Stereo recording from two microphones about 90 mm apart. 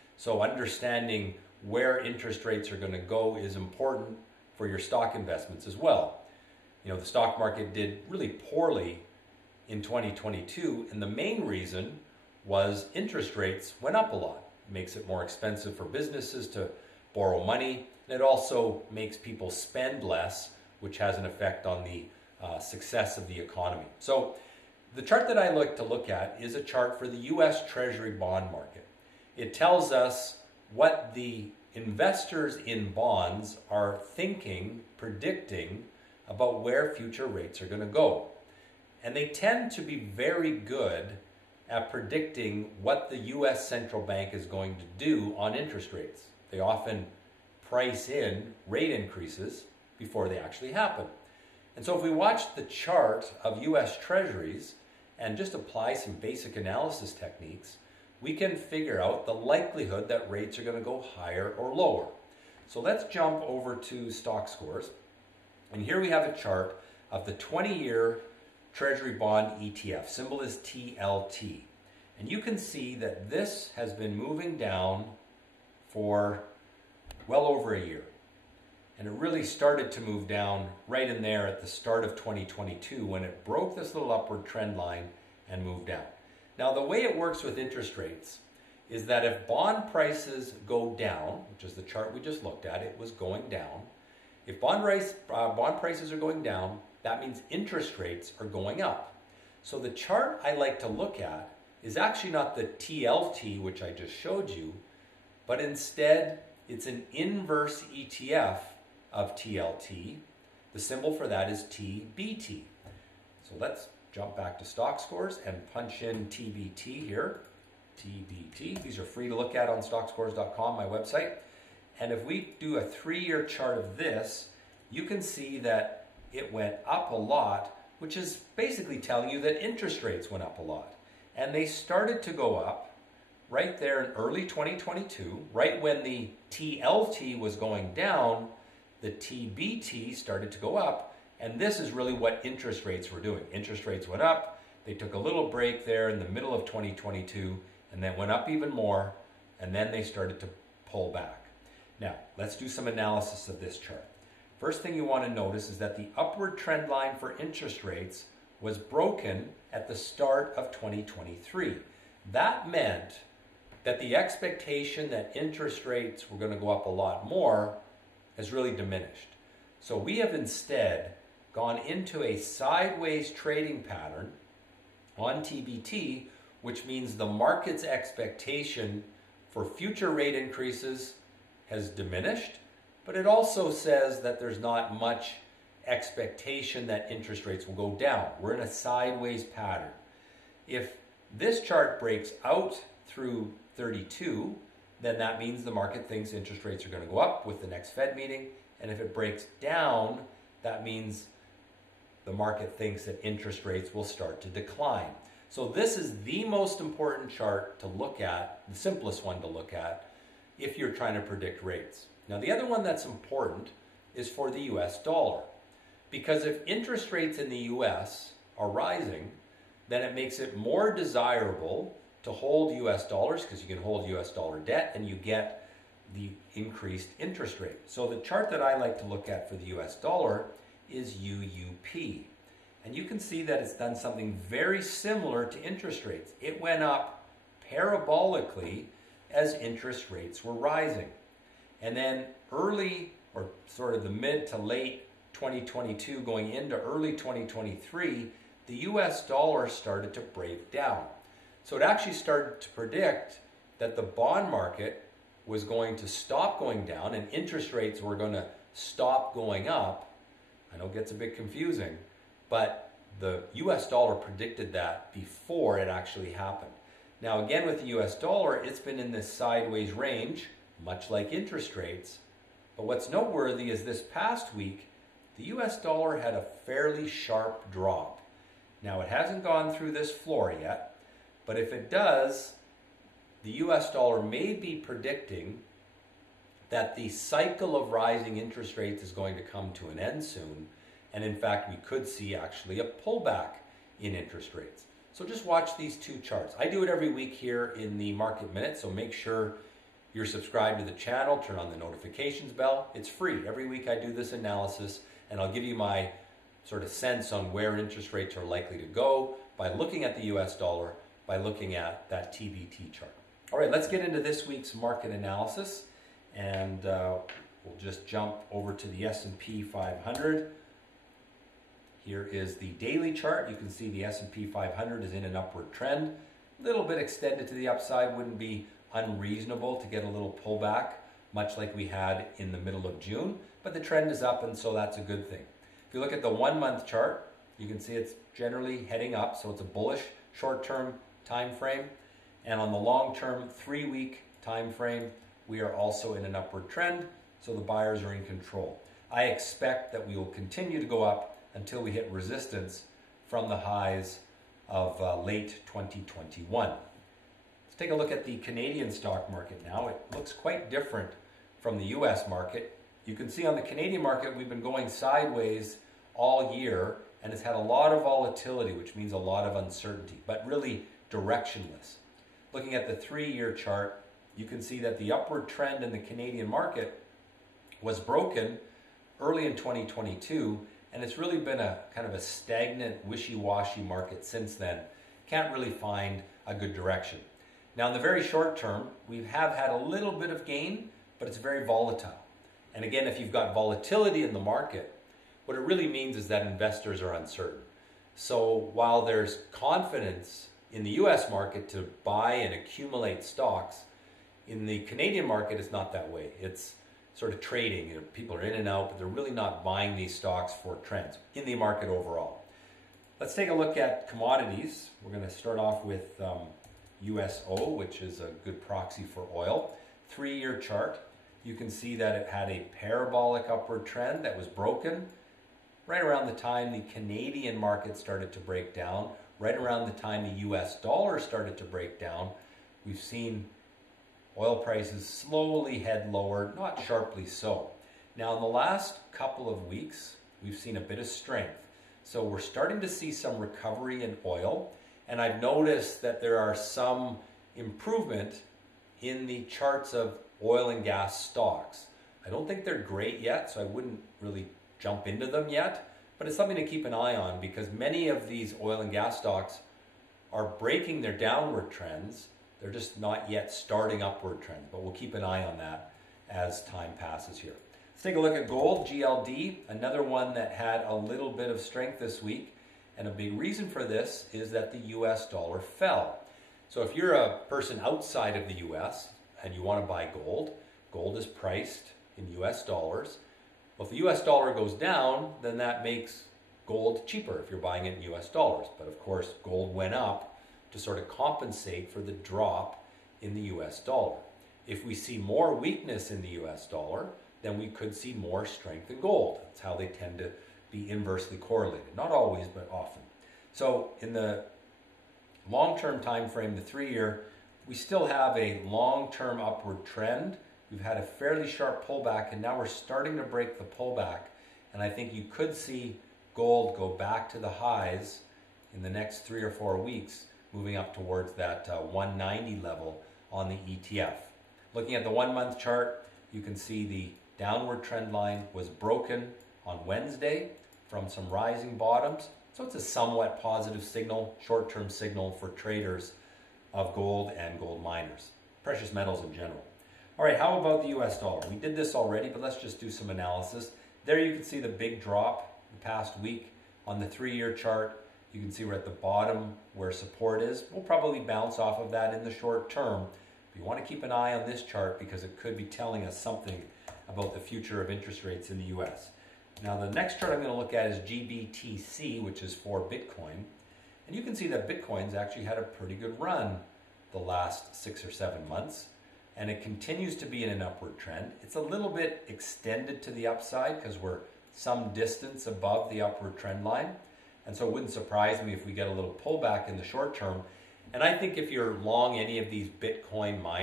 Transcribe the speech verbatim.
So understanding where interest rates are going to go is important for your stock investments as well. You know, the stock market did really poorly in twenty twenty-two, and the main reason was interest rates went up a lot. It makes it more expensive for businesses to borrow money, and it also makes people spend less, which has an effect on the uh, success of the economy. So the chart that I like to look at is a chart for the U S Treasury bond market. It tells us what the investors in bonds are thinking, predicting about where future rates are going to go. And they tend to be very good at predicting what the U S central bank is going to do on interest rates. They often price in rate increases before they actually happen. And so if we watch the chart of U S Treasuries and just apply some basic analysis techniques, we can figure out the likelihood that rates are going to go higher or lower. So let's jump over to Stock Scores. And here we have a chart of the twenty-year Treasury bond E T F. Symbol is T L T. And you can see that this has been moving down for well over a year. And it really started to move down right in there at the start of twenty twenty-two when it broke this little upward trend line and moved down. Now, the way it works with interest rates is that if bond prices go down, which is the chart we just looked at, it was going down. If bond, price, uh, bond prices are going down, that means interest rates are going up. So the chart I like to look at is actually not the T L T, which I just showed you, but instead it's an inverse E T F of T L T. The symbol for that is T B T. So let's jump back to Stock Scores and punch in T B T here. T B T. These are free to look at on stock scores dot com, my website. And if we do a three-year chart of this, you can see that it went up a lot, which is basically telling you that interest rates went up a lot. And they started to go up right there in early twenty twenty-two, right when the T L T was going down, the T B T started to go up, and this is really what interest rates were doing. Interest rates went up, they took a little break there in the middle of twenty twenty-two, and then went up even more, and then they started to pull back. Now, let's do some analysis of this chart. First thing you want to notice is that the upward trend line for interest rates was broken at the start of twenty twenty-three. That meant that the expectation that interest rates were going to go up a lot more has really diminished. So we have instead gone into a sideways trading pattern on T B T, which means the market's expectation for future rate increases has diminished, but it also says that there's not much expectation that interest rates will go down. We're in a sideways pattern. If this chart breaks out through thirty-two, then that means the market thinks interest rates are going to go up with the next Fed meeting. And if it breaks down, that means the market thinks that interest rates will start to decline. So this is the most important chart to look at, the simplest one to look at, if you're trying to predict rates. Now, the other one that's important is for the U S dollar. Because if interest rates in the U S are rising, then it makes it more desirable to hold U S dollars, because you can hold U S dollar debt and you get the increased interest rate. So the chart that I like to look at for the U S dollar is U U P. And you can see that it's done something very similar to interest rates. It went up parabolically as interest rates were rising. And then early, or sort of the mid to late twenty twenty-two going into early twenty twenty-three, the U S dollar started to break down. So it actually started to predict that the bond market was going to stop going down and interest rates were going to stop going up. I know it gets a bit confusing, but the U S dollar predicted that before it actually happened. Now again, with the U S dollar, it's been in this sideways range, much like interest rates. But what's noteworthy is this past week, the U S dollar had a fairly sharp drop. Now it hasn't gone through this floor yet, but if it does, the U S dollar may be predicting that the cycle of rising interest rates is going to come to an end soon. And in fact, we could see actually a pullback in interest rates. So just watch these two charts. I do it every week here in the Market Minute, so make sure you're subscribed to the channel, turn on the notifications bell. It's free. Every week I do this analysis, and I'll give you my sort of sense on where interest rates are likely to go by looking at the U S dollar, by looking at that T B T chart. All right, let's get into this week's market analysis, and uh, we'll just jump over to the S and P five hundred. Here is the daily chart. You can see the S and P five hundred is in an upward trend. A little bit extended to the upside. Wouldn't be unreasonable to get a little pullback, much like we had in the middle of June. But the trend is up, and so that's a good thing. If you look at the one-month chart, you can see it's generally heading up. So it's a bullish short-term time frame. And on the long-term three-week time frame, we are also in an upward trend. So the buyers are in control. I expect that we will continue to go up until we hit resistance from the highs of uh, late twenty twenty-one. Let's take a look at the Canadian stock market now. It looks quite different from the U S market. You can see on the Canadian market we've been going sideways all year, and it's had a lot of volatility, which means a lot of uncertainty, but really directionless. Looking at the three-year chart, you can see that the upward trend in the Canadian market was broken early in twenty twenty-two, and it's really been a kind of a stagnant, wishy-washy market since then. Can't really find a good direction. Now in the very short term, we have had a little bit of gain, but it's very volatile. And again, if you've got volatility in the market, what it really means is that investors are uncertain. So while there's confidence in the U S market to buy and accumulate stocks, in the Canadian market it's not that way. It's sort of trading. You know, people are in and out, but they're really not buying these stocks for trends in the market overall. Let's take a look at commodities. We're going to start off with um, U S O, which is a good proxy for oil. Three-year chart. You can see that it had a parabolic upward trend that was broken right around the time the Canadian market started to break down, right around the time the U S dollar started to break down. We've seen oil prices slowly head lower, not sharply so. Now in the last couple of weeks, we've seen a bit of strength. So we're starting to see some recovery in oil, and I've noticed that there are some improvement in the charts of oil and gas stocks. I don't think they're great yet, so I wouldn't really jump into them yet, but it's something to keep an eye on because many of these oil and gas stocks are breaking their downward trends. They're just not yet starting upward trends, but we'll keep an eye on that as time passes here. Let's take a look at gold, G L D, another one that had a little bit of strength this week. And a big reason for this is that the U S dollar fell. So if you're a person outside of the U S and you want to buy gold, gold is priced in U S dollars. Well, if the U S dollar goes down, then that makes gold cheaper if you're buying it in U S dollars. But of course, gold went up to sort of compensate for the drop in the U S dollar. If we see more weakness in the U S dollar, then we could see more strength in gold. That's how they tend to be inversely correlated. Not always, but often. So in the long-term time frame, the three-year, we still have a long-term upward trend. We've had a fairly sharp pullback, and now we're starting to break the pullback. And I think you could see gold go back to the highs in the next three or four weeks, moving up towards that uh, one ninety level on the E T F. Looking at the one-month chart, you can see the downward trend line was broken on Wednesday from some rising bottoms. So it's a somewhat positive signal, short-term signal for traders of gold and gold miners, precious metals in general. All right, how about the U S dollar? We did this already, but let's just do some analysis. There you can see the big drop the past week on the three-year chart. You can see we're at the bottom where support is. We'll probably bounce off of that in the short term. But you want to keep an eye on this chart because it could be telling us something about the future of interest rates in the U S. Now the next chart I'm going to look at is G B T C, which is for Bitcoin. And you can see that Bitcoin's actually had a pretty good run the last six or seven months. And it continues to be in an upward trend. It's a little bit extended to the upside because we're some distance above the upward trend line. And so it wouldn't surprise me if we get a little pullback in the short term. And I think if you're long any of these Bitcoin miners,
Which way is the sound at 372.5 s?
10° left (ahead or behind).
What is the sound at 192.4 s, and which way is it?
Speech, 15° left (ahead or behind).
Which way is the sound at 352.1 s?
5° left (ahead or behind).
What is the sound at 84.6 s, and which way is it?
Speech, 5° left (ahead or behind).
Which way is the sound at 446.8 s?
5° left (ahead or behind).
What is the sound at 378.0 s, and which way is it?
Speech, 20° left (ahead or behind).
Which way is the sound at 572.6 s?
15° left (ahead or behind).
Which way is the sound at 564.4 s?
20° left (ahead or behind).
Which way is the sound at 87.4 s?
20° left (ahead or behind).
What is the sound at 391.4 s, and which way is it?
Speech, 20° right (ahead or behind).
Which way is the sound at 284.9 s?
5° right (ahead or behind).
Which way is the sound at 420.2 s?
15° left (ahead or behind).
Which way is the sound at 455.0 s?
5° left (ahead or behind).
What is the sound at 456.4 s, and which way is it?
Speech, 20° left (ahead or behind).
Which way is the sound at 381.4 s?
10° left (ahead or behind).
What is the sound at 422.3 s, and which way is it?
Speech, 10° left (ahead or behind).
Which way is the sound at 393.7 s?
Centre (ahead or behind).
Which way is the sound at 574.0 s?
Centre (ahead or behind).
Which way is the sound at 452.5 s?
10° left (ahead or behind).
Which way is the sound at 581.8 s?
10° left (ahead or behind).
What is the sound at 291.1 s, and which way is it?
Speech, 10° left (ahead or behind).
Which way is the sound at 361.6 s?
10° left (ahead or behind).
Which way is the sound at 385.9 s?
5° left (ahead or behind).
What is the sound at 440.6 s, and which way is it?
Speech, 20° left (ahead or behind).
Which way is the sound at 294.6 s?
5° right (ahead or behind).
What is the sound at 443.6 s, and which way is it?
Speech, 15° left (ahead or behind).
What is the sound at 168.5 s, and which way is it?
Speech, 20° left (ahead or behind).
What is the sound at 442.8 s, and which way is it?
Speech, 5° left (ahead or behind).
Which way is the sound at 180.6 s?
Centre (ahead or behind).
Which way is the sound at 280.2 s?
20° left (ahead or behind).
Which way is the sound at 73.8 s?
Centre (ahead or behind).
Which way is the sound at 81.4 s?
20° right (ahead or behind).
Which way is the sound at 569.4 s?
15° left (ahead or behind).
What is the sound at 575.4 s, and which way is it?
Speech, 15° left (ahead or behind).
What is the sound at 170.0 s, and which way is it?
Speech, 10° left (ahead or behind).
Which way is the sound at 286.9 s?
5° left (ahead or behind).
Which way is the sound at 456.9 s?
5° left (ahead or behind).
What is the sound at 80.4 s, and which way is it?
Speech, 10° left (ahead or behind).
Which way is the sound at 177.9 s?
20° right (ahead or behind).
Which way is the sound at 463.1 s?
5° left (ahead or behind).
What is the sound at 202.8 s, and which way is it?
Speech, 15° left (ahead or behind).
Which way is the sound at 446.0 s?
15° left (ahead or behind).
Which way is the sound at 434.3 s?
15° left (ahead or behind).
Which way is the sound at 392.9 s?
20° left (ahead or behind).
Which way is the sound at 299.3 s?
5° right (ahead or behind).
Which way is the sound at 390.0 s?
20° left (ahead or behind).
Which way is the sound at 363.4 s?
20° left (ahead or behind).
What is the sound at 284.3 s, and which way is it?
Speech, 20° left (ahead or behind).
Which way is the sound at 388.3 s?
Centre (ahead or behind).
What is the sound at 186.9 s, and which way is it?
Speech, 5° left (ahead or behind).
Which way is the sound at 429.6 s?
10° left (ahead or behind).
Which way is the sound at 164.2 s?
20° left (ahead or behind).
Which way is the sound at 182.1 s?
5° left (ahead or behind).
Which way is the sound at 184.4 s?
10° left (ahead or behind).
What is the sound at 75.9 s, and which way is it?
Speech, 20° left (ahead or behind).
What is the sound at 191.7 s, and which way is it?
Speech, centre (ahead or behind).